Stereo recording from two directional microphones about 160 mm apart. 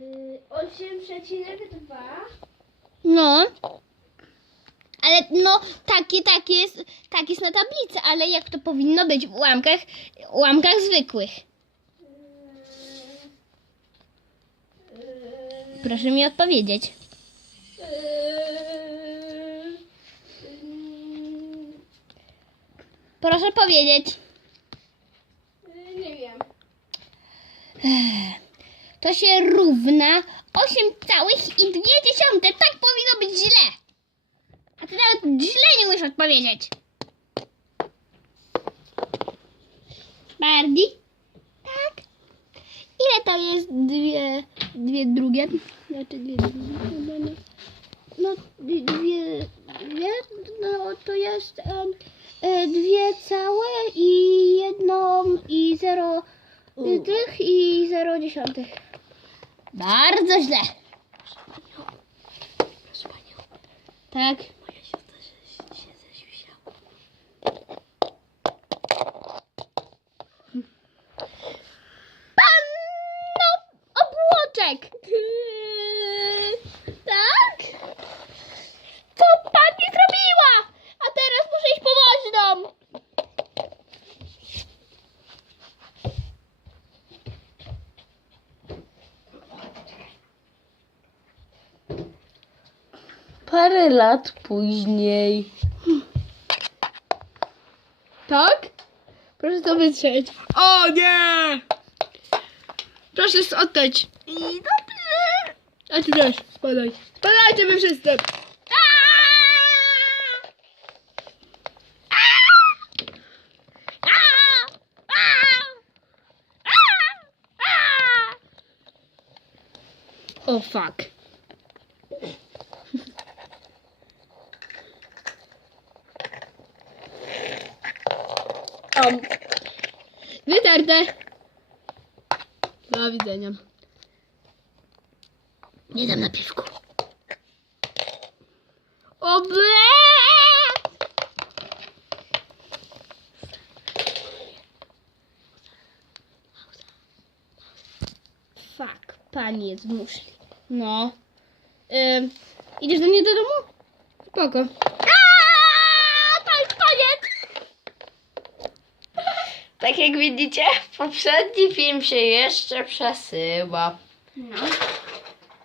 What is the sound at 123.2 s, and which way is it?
Scratch, 5° right (ahead or behind).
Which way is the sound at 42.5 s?
45° right (ahead or behind).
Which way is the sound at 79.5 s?
60° right (ahead or behind).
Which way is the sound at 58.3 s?
10° right (ahead or behind).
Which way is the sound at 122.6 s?
30° right (ahead or behind).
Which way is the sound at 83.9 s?
50° right (ahead or behind).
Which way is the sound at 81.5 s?
40° right (ahead or behind).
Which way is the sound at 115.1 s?
5° left (ahead or behind).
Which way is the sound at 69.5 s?
45° right (ahead or behind).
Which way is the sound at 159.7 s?
Centre (ahead or behind).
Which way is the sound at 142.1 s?
40° right (ahead or behind).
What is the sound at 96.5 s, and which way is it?
Music, 25° left (ahead or behind).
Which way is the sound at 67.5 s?
5° right (ahead or behind).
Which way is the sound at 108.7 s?
10° left (ahead or behind).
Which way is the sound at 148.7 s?
35° right (ahead or behind).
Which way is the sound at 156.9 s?
20° left (ahead or behind).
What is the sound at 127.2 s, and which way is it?
Zipper, 55° left (ahead or behind).